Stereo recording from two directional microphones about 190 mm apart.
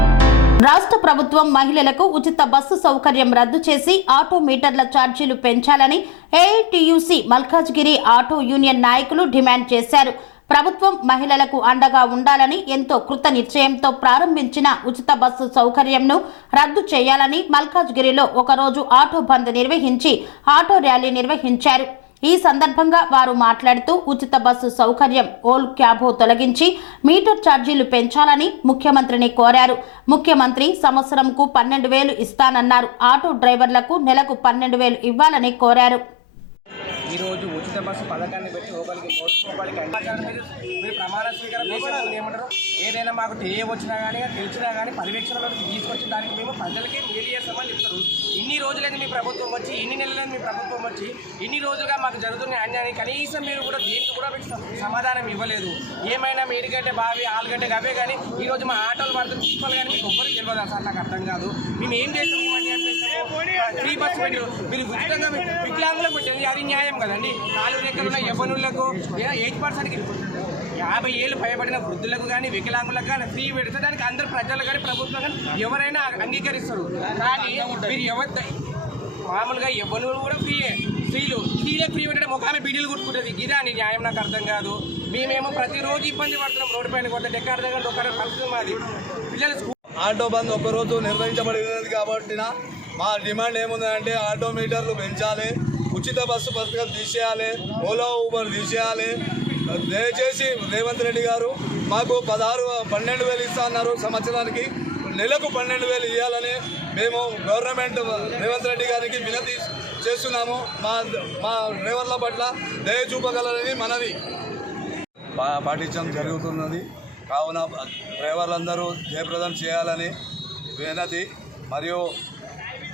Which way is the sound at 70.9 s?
30° right (ahead or behind).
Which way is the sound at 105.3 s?
25° right (ahead or behind).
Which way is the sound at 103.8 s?
25° right (ahead or behind).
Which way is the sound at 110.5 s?
Centre (ahead or behind).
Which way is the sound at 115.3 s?
5° right (ahead or behind).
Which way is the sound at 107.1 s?
Centre (ahead or behind).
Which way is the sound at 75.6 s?
30° right (ahead or behind).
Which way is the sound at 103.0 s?
Centre (ahead or behind).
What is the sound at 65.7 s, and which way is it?
Speech, 35° right (ahead or behind).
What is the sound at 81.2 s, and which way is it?
Speech, 30° right (ahead or behind).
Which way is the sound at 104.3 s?
Centre (ahead or behind).